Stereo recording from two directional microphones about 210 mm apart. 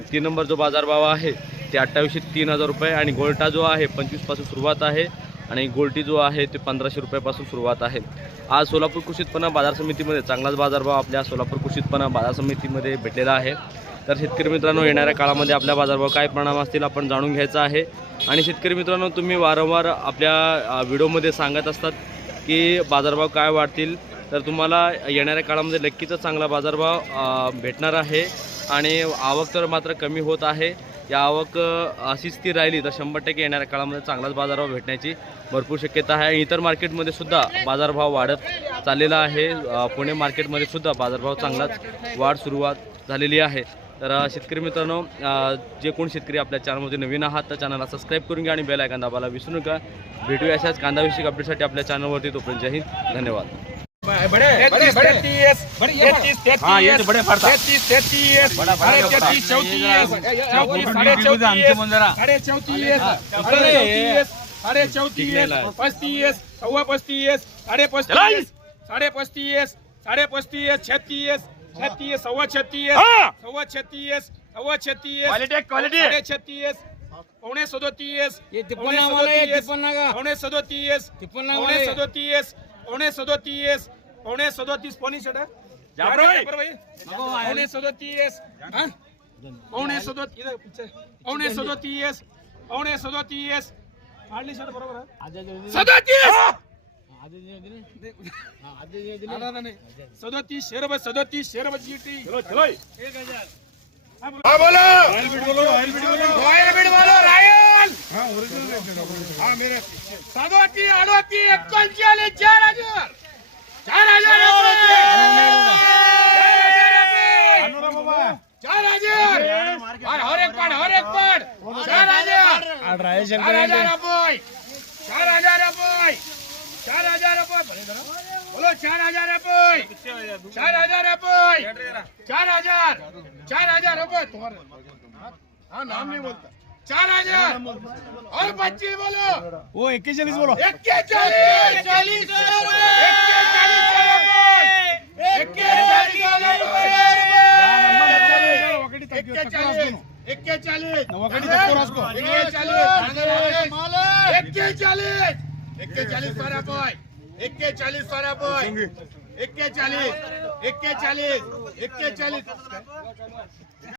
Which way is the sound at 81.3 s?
25° left (ahead or behind).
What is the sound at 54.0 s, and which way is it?
Speech, 40° left (ahead or behind).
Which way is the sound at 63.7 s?
5° left (ahead or behind).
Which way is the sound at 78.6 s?
25° left (ahead or behind).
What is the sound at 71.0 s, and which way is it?
A man's voice, 5° left (ahead or behind).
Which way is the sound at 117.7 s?
40° left (ahead or behind).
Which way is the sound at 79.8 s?
50° left (ahead or behind).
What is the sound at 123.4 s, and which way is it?
Speech, 25° left (ahead or behind).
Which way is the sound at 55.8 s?
30° left (ahead or behind).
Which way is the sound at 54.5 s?
55° left (ahead or behind).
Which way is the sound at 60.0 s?
25° left (ahead or behind).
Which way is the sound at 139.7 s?
60° left (ahead or behind).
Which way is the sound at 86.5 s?
35° left (ahead or behind).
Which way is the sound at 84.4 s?
Centre (ahead or behind).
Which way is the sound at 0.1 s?
Centre (ahead or behind).